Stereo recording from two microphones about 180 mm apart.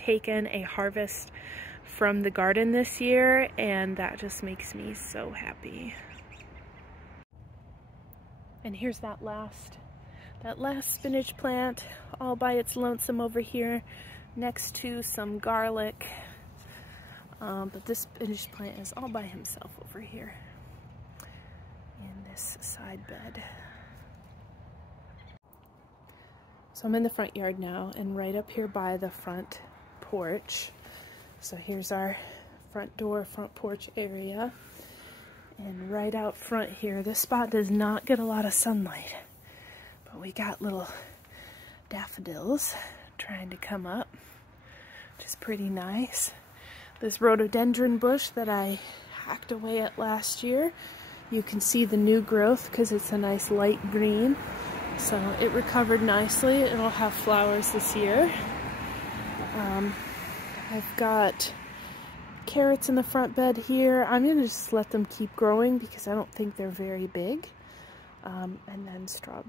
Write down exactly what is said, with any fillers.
taken a harvest from the garden this year, and that just makes me so happy. And here's that last that last spinach plant all by its lonesome over here next to some garlic. Um, but this spinach plant is all by himself over here in this side bed. So I'm in the front yard now, and right up here by the front porch. So here's our front door, front porch area. And right out front here, this spot does not get a lot of sunlight, but we got little daffodils trying to come up, which is pretty nice. This rhododendron bush that I hacked away at last year, you can see the new growth because it's a nice light green. So it recovered nicely. It'll have flowers this year. Um, I've got carrots in the front bed here. I'm going to just let them keep growing because I don't think they're very big. Um, and then strawberries.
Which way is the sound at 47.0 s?
10° left (ahead or behind).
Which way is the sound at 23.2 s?
15° left (ahead or behind).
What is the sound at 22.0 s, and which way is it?
Speech, 15° left (ahead or behind).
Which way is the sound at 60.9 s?
20° left (ahead or behind).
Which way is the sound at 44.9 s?
10° left (ahead or behind).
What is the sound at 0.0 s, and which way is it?
Speech, 10° right (ahead or behind).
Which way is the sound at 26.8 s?
20° left (ahead or behind).